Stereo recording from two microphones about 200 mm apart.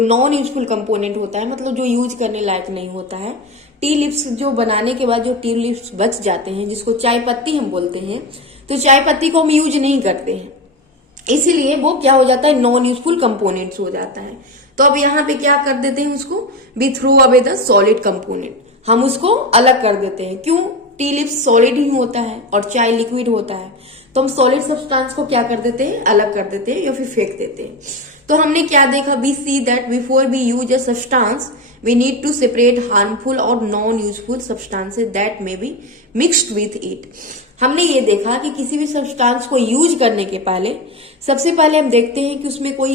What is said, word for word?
Non useful component होता है, मतलब जो यूज करने लायक नहीं होता है। टी लिप्स जो बनाने के बाद जो टी लिप्स बच जाते हैं, जिसको चाय पत्ती हम बोलते हैं, तो चाय पत्ती को हम यूज नहीं करते हैं, इसीलिए वो क्या हो जाता है, नॉन यूजफुल कंपोनेंट्स हो जाता है। तो अब यहाँ पे क्या कर देते हैं, उसको B throw away the solid component, हम उसको अलग कर देते हैं। क्यों? टी लिप्स सॉलिड ही होता है और चाय लिक्विड होता है, तो हम सॉलिड सब्सटेंस को क्या कर देते हैं, अलग कर देते हैं या फिर फेंक देते हैं। तो हमने क्या देखा, we see that before we use a substance we need to separate harmful और non useful substances that may be mixed with it. हमने ये देखा कि किसी भी सब्सटेंस को यूज करने के पहले सबसे पहले हम देखते हैं कि उसमें कोई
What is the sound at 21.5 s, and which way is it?
A woman's voice, 35° right (ahead or behind).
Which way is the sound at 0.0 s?
35° right (ahead or behind).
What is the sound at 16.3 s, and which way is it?
Speech, 50° right (ahead or behind).